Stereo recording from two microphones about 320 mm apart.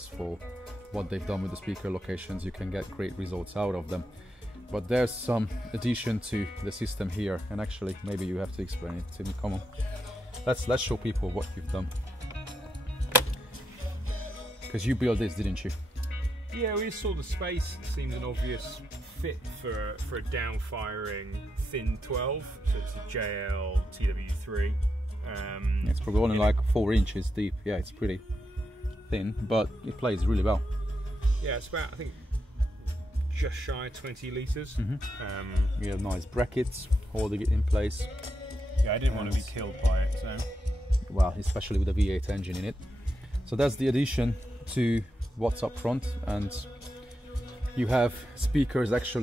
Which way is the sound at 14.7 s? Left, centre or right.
Centre.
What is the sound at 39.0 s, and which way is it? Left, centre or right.
Speech, right.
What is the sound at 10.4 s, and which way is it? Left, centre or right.
Speech, centre.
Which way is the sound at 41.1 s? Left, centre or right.
Centre.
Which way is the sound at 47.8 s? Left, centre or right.
Centre.